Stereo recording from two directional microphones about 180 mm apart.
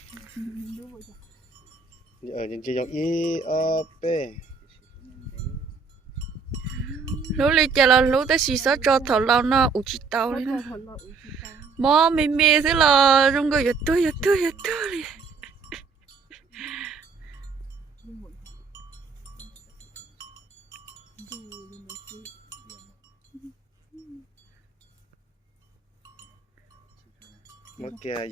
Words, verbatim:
Ở trên kia dòng y o p lú li chả là lú tới xí xót cho thầu lao nó ủ chỉ tàu đi nè mò mì mì thế là rung cái giật tôi giật tôi giật tôi đi mất kia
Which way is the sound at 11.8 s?
Centre (ahead or behind).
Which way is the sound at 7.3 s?
Centre (ahead or behind).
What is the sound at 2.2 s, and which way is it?
Mantra, 45° left (ahead or behind).